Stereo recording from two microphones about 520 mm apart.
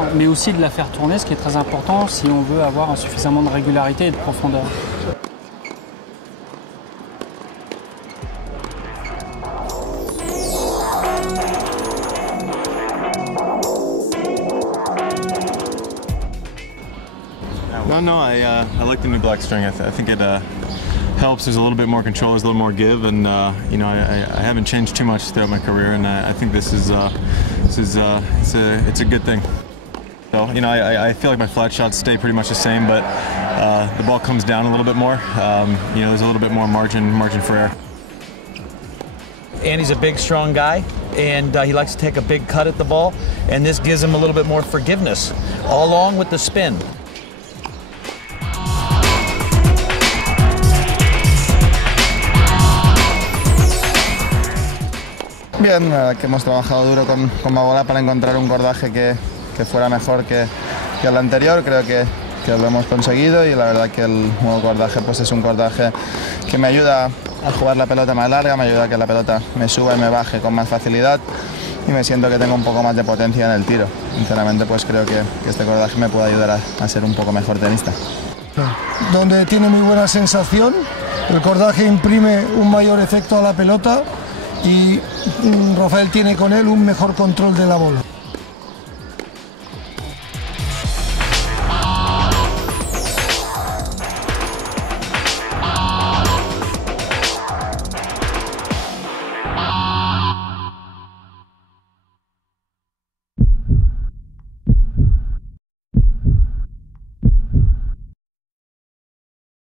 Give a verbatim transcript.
Mais aussi de la faire tourner, ce qui est très important si on veut avoir suffisamment de régularité et de profondeur. No, no, I, uh, I like the new black string. I, th I think it uh, helps. There's a little bit more control, there's a little more give, and uh, you know, I, I haven't changed too much throughout my career, and I, I think this is uh, this is uh, it's a it's a good thing. So, you know, I, I feel like my flat shots stay pretty much the same, but uh, the ball comes down a little bit more. Um, you know, there's a little bit more margin margin for error. Andy's a big, strong guy, and uh, he likes to take a big cut at the ball, and this gives him a little bit more forgiveness, along with the spin. Bien, uh, que hemos trabajado duro con, con Babolat para encontrar un cordaje que, que fuera mejor que, que el anterior. Creo que, que lo hemos conseguido y la verdad que el nuevo cordaje pues es un cordaje que me ayuda a jugar la pelota más larga, me ayuda a que la pelota me suba y me baje con más facilidad y me siento que tengo un poco más de potencia en el tiro. Sinceramente pues creo que, que este cordaje me puede ayudar a, a ser un poco mejor tenista. Donde tiene muy buena sensación, el cordaje imprime un mayor efecto a la pelota y Rafael tiene con él un mejor control de la bola.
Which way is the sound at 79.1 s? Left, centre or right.
Left.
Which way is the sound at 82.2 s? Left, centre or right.
Left.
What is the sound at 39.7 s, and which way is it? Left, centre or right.
Speech, left.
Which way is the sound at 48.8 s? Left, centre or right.
Centre.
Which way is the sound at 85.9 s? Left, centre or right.
Left.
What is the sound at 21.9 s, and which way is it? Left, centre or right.
Speech, left.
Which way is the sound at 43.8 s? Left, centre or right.
Left.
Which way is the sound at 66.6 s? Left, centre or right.
Left.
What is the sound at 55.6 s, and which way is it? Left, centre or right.
Speech, left.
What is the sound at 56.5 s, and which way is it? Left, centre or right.
Speech, left.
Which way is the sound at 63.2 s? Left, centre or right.
Left.